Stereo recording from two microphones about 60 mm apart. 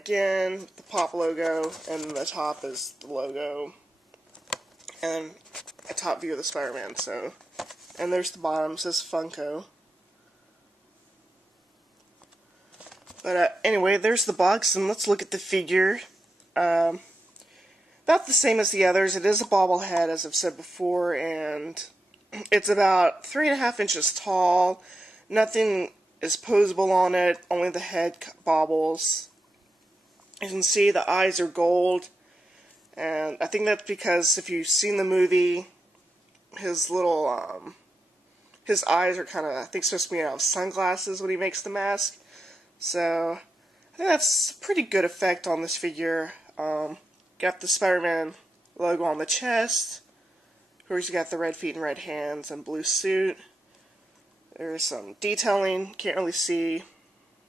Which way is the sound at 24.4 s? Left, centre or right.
Centre.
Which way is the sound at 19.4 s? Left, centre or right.
Centre.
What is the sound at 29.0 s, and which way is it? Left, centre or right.
Speech, centre.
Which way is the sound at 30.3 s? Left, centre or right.
Centre.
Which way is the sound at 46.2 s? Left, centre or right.
Right.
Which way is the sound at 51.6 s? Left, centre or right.
Centre.